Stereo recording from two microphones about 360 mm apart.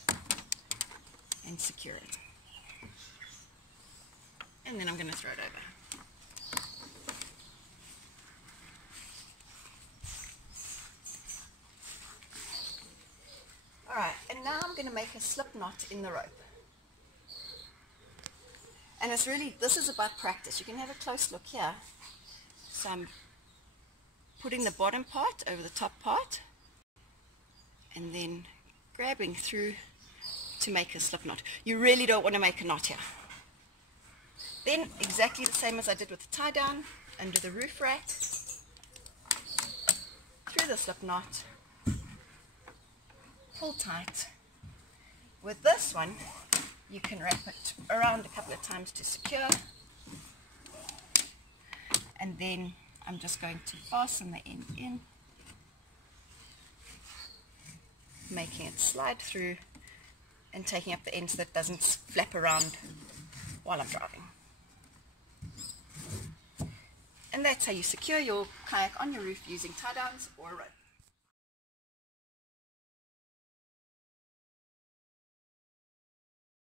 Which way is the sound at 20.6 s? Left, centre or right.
Centre.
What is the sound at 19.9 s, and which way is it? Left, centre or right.
A woman's voice, centre.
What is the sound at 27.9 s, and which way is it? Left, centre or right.
Speech, centre.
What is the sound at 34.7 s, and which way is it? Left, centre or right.
Speech, centre.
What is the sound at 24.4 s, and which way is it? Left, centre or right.
Speech, right.